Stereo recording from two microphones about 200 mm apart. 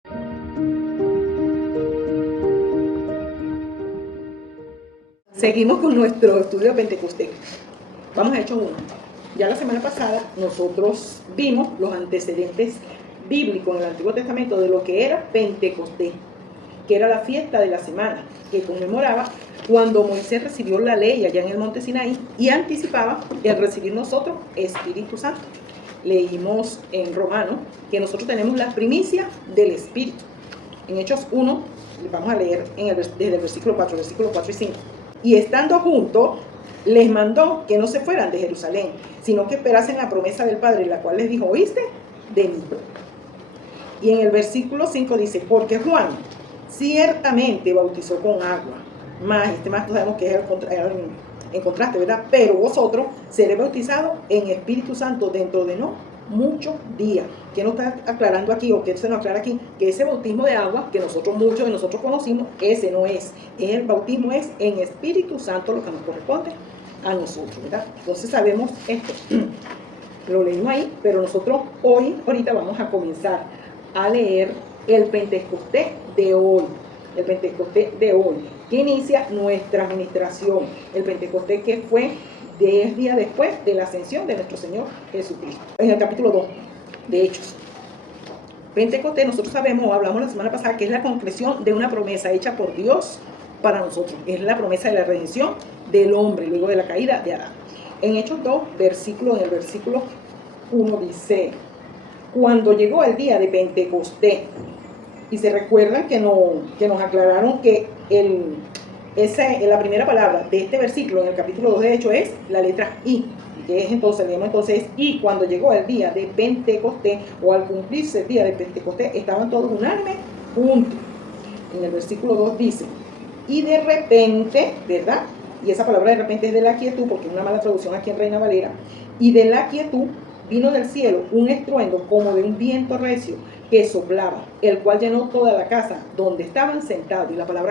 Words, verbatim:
Seguimos con nuestro estudio Pentecostés. Vamos a Hechos uno. Ya la semana pasada nosotros vimos los antecedentes bíblicos en el Antiguo Testamento de lo que era Pentecostés, que era la fiesta de la semana, que conmemoraba cuando Moisés recibió la ley allá en el monte Sinaí y anticipaba el recibir nosotros Espíritu Santo. Leímos en Romanos que nosotros tenemos la primicia del Espíritu. En Hechos uno, vamos a leer en el, desde el versículo cuatro, versículos cuatro y cinco. Y estando juntos, les mandó que no se fueran de Jerusalén, sino que esperasen la promesa del Padre, la cual les dijo, ¿oíste? De mí. Y en el versículo cinco dice, porque Juan ciertamente bautizó con agua, más, este más sabemos que es el contra, el, en contraste, ¿verdad? Pero vosotros seréis bautizados en Espíritu Santo dentro de no muchos días. ¿Qué nos está aclarando aquí, o qué se nos aclara aquí? Que ese bautismo de agua, que nosotros, muchos de nosotros conocimos, ese no es. El bautismo es en Espíritu Santo, lo que nos corresponde a nosotros, ¿verdad? Entonces sabemos esto. Lo leímos ahí, pero nosotros hoy, ahorita vamos a comenzar a leer el Pentecostés de hoy. El Pentecostés de hoy, que inicia nuestra administración. El Pentecostés que fue diez días después de la ascensión de nuestro Señor Jesucristo. En el capítulo dos de Hechos. Pentecostés, nosotros sabemos, hablamos la semana pasada, que es la concreción de una promesa hecha por Dios para nosotros. Es la promesa de la redención del hombre luego de la caída de Adán. En Hechos dos, versículo, en el versículo uno dice, cuando llegó el día de Pentecostés, y se recuerdan que, no, que nos aclararon que el, esa, la primera palabra de este versículo en el capítulo dos de Hechos es la letra I, que es entonces, leemos entonces, y cuando llegó el día de Pentecostés, o al cumplirse el día de Pentecostés, estaban todos unánimes juntos. En el versículo dos dice, y de repente, ¿verdad? Y esa palabra de repente es de la quietud, porque es una mala traducción aquí en Reina Valera, y de la quietud vino del cielo un estruendo como de un viento recio que soplaba, el cual llenó toda la casa donde estaban sentados. Y la palabra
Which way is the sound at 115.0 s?
45° right (ahead or behind).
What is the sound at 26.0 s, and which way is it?
Speech, 45° right (ahead or behind).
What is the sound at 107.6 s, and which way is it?
A woman's voice, 45° right (ahead or behind).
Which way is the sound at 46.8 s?
45° right (ahead or behind).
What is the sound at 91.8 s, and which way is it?
A woman's voice, 45° right (ahead or behind).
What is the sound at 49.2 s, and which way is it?
A woman's voice, 45° right (ahead or behind).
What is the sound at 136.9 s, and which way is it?
Speech, 45° right (ahead or behind).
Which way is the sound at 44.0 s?
45° right (ahead or behind).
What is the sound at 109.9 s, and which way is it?
A woman's voice, 45° right (ahead or behind).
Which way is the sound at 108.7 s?
45° right (ahead or behind).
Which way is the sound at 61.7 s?
45° right (ahead or behind).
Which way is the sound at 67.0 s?
45° right (ahead or behind).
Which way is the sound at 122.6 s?
45° right (ahead or behind).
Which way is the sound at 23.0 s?
45° right (ahead or behind).